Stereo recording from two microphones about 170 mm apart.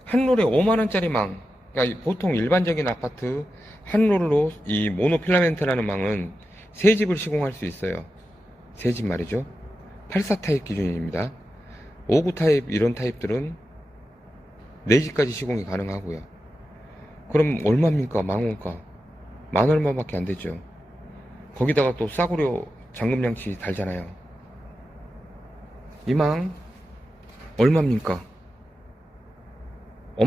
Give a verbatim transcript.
한 롤에 오만 원짜리 망, 그러니까 보통 일반적인 아파트 한 롤로 이 모노필라멘트라는 망은 세 집을 시공할 수 있어요. 세 집 말이죠. 팔십사 타입 기준입니다. 오십구 타입 이런 타입들은 네 집까지 시공이 가능하고요. 그럼 얼마입니까? 망원가 만 얼마밖에 안 되죠. 거기다가 또 싸구려 잠금장치 달잖아요. 이 망 얼마입니까?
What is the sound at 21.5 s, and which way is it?
A man's voice, 10° left (ahead or behind).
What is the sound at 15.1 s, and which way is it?
A man's voice, 15° left (ahead or behind).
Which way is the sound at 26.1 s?
Centre (ahead or behind).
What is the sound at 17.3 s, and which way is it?
A man's voice, 15° left (ahead or behind).